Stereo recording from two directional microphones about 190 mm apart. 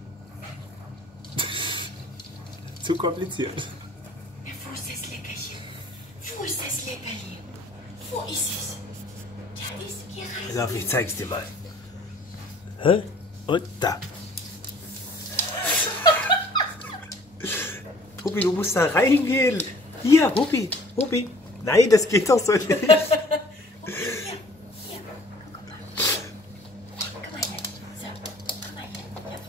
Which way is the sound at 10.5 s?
15° left (ahead or behind).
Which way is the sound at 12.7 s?
25° left (ahead or behind).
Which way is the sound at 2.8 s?
25° right (ahead or behind).